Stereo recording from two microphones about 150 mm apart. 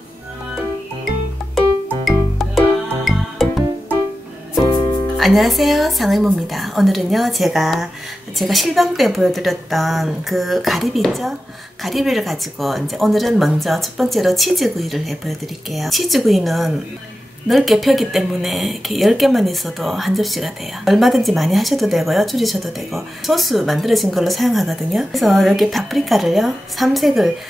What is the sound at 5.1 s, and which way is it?
A woman's voice, centre (ahead or behind).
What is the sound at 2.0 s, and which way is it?
Music, centre (ahead or behind).